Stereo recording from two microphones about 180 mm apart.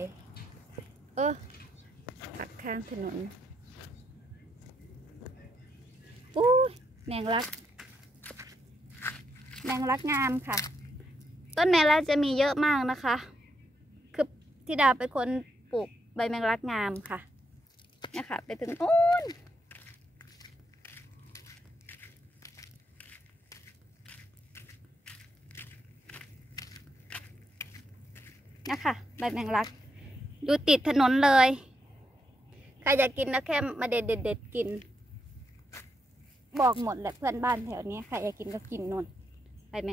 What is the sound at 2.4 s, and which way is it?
Speech, 50° right (ahead or behind).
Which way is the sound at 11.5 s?
Centre (ahead or behind).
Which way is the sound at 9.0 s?
5° left (ahead or behind).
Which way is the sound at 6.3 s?
30° right (ahead or behind).